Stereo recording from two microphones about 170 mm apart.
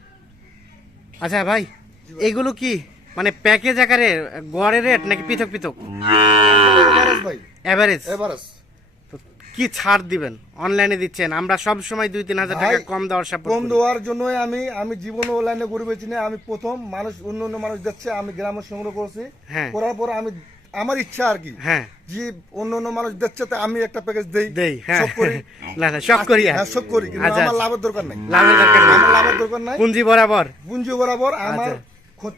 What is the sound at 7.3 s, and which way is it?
A man's voice, centre (ahead or behind).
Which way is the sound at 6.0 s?
30° right (ahead or behind).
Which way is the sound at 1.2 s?
Centre (ahead or behind).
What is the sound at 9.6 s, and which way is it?
A man's voice, centre (ahead or behind).